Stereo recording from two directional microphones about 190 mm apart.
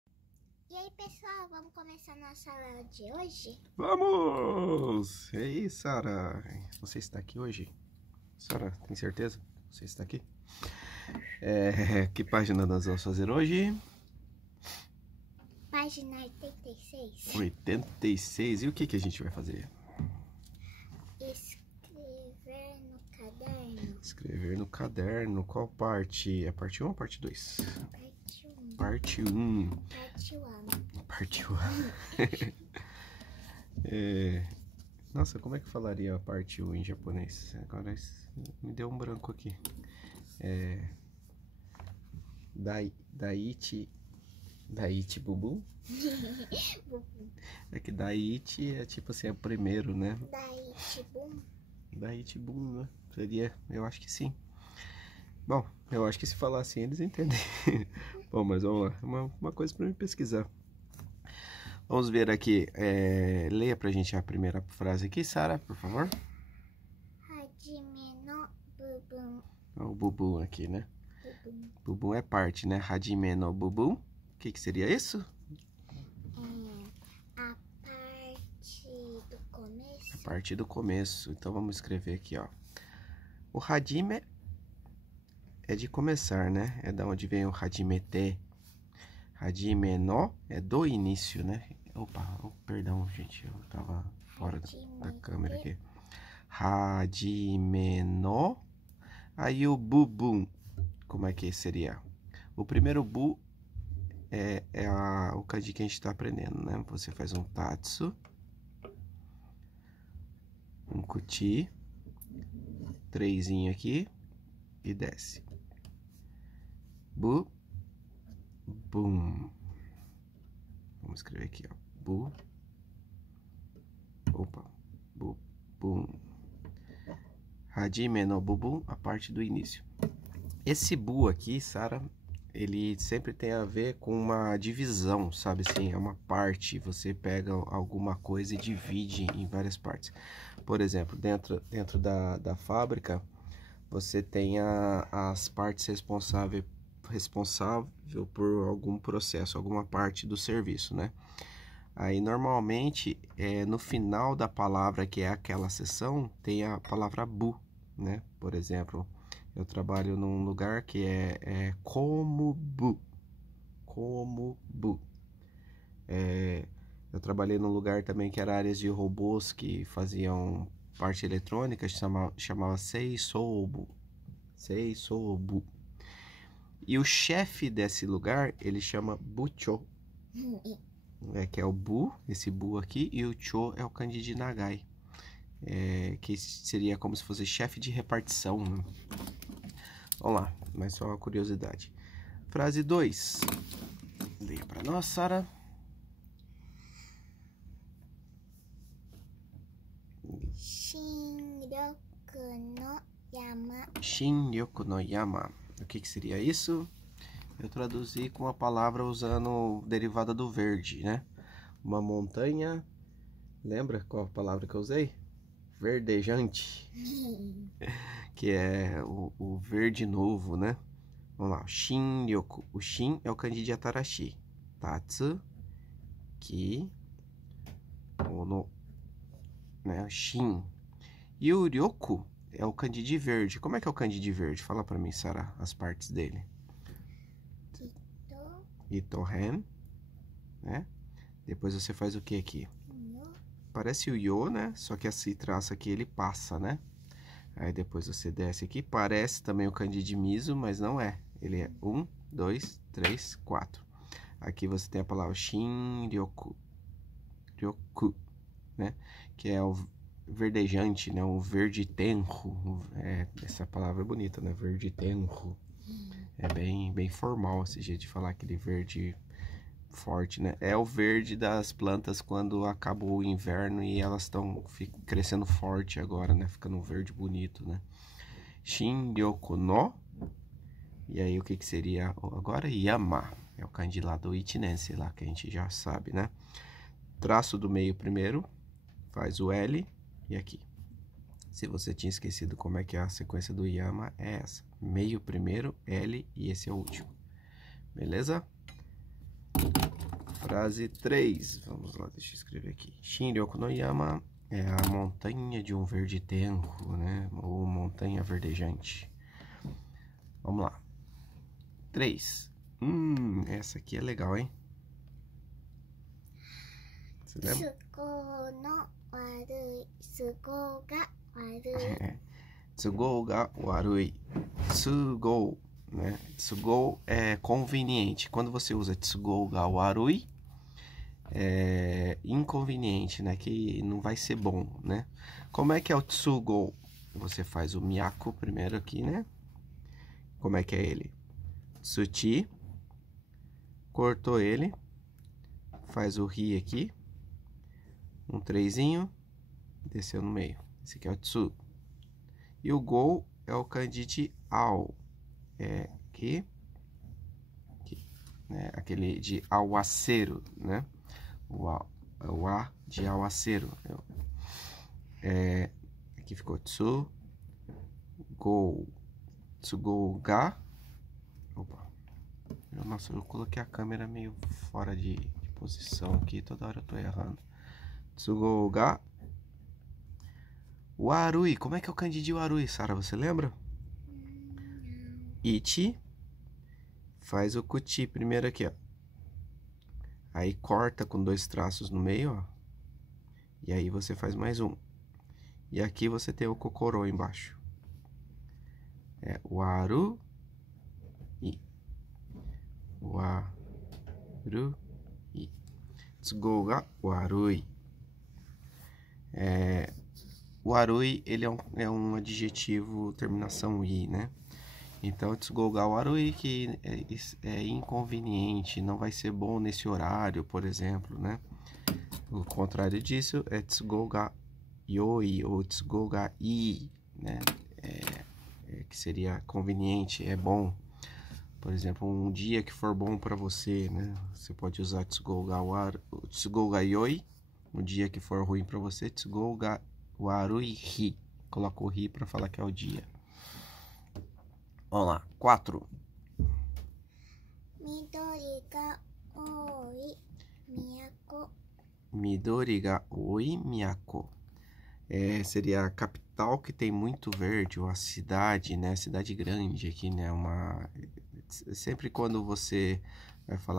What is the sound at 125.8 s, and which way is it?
Speech, centre (ahead or behind).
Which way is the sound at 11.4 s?
10° right (ahead or behind).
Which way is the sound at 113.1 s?
Centre (ahead or behind).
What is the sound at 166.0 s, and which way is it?
Speech, 10° right (ahead or behind).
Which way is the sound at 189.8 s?
5° right (ahead or behind).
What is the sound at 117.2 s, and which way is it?
Speech, centre (ahead or behind).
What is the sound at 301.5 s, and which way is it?
Speech, 10° right (ahead or behind).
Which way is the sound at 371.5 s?
Centre (ahead or behind).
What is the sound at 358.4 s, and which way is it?
Speech, centre (ahead or behind).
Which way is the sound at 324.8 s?
Centre (ahead or behind).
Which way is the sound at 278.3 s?
5° right (ahead or behind).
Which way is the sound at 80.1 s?
5° right (ahead or behind).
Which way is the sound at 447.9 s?
45° right (ahead or behind).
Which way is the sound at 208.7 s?
Centre (ahead or behind).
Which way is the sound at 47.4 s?
Centre (ahead or behind).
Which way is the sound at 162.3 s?
10° right (ahead or behind).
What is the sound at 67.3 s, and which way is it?
Child singing, 55° right (ahead or behind).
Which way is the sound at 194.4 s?
5° left (ahead or behind).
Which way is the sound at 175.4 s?
5° right (ahead or behind).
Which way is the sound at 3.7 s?
Centre (ahead or behind).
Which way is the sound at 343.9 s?
Centre (ahead or behind).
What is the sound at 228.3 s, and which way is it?
Speech, centre (ahead or behind).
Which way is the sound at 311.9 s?
10° left (ahead or behind).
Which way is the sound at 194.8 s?
5° left (ahead or behind).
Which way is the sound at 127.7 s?
Centre (ahead or behind).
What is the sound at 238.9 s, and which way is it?
Speech, centre (ahead or behind).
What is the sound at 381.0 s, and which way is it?
Speech, 5° right (ahead or behind).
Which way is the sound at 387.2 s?
Centre (ahead or behind).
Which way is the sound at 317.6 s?
55° right (ahead or behind).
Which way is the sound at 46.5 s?
50° right (ahead or behind).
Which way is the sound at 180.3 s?
45° right (ahead or behind).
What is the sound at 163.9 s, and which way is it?
Speech, 15° right (ahead or behind).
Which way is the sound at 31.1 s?
10° right (ahead or behind).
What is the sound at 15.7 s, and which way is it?
A child's voice, 50° right (ahead or behind).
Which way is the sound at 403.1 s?
5° right (ahead or behind).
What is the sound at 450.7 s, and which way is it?
Child singing, 50° right (ahead or behind).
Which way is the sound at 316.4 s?
55° right (ahead or behind).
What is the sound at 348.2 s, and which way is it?
Speech, centre (ahead or behind).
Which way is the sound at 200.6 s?
45° right (ahead or behind).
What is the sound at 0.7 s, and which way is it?
A child's voice, 45° right (ahead or behind).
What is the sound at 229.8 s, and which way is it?
Speech, centre (ahead or behind).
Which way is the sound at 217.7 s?
5° right (ahead or behind).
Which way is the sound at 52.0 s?
15° right (ahead or behind).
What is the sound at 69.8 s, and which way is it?
Speech, 5° left (ahead or behind).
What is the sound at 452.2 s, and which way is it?
Speech, centre (ahead or behind).